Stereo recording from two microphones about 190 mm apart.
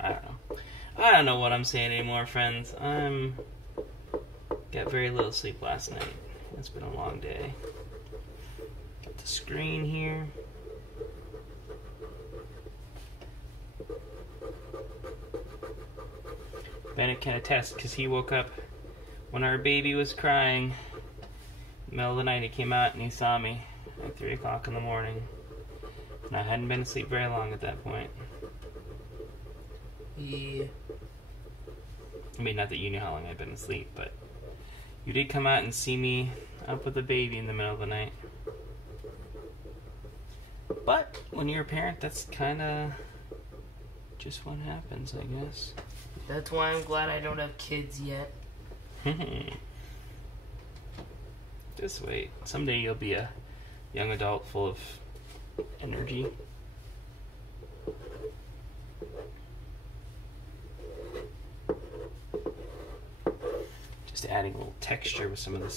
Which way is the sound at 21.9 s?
35° left (ahead or behind).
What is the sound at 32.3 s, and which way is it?
Speech, 35° left (ahead or behind).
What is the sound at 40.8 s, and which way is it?
Speech, 35° left (ahead or behind).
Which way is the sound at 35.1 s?
40° left (ahead or behind).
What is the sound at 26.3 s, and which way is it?
Speech, 35° left (ahead or behind).